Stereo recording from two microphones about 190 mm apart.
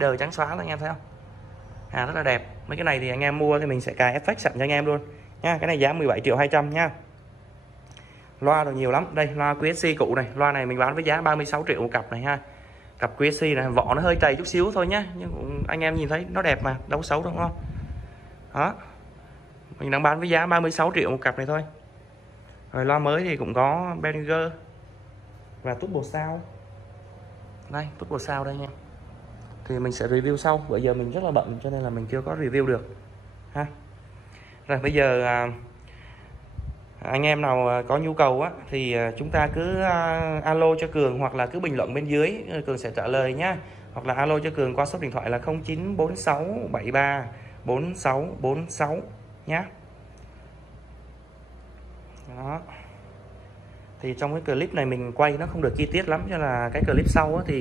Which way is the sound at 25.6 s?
15° left (ahead or behind).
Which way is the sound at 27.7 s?
15° right (ahead or behind).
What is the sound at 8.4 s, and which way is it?
Speech, 15° right (ahead or behind).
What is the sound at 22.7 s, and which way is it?
Speech, 10° left (ahead or behind).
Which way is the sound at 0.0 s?
15° right (ahead or behind).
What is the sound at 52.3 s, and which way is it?
Speech, 10° right (ahead or behind).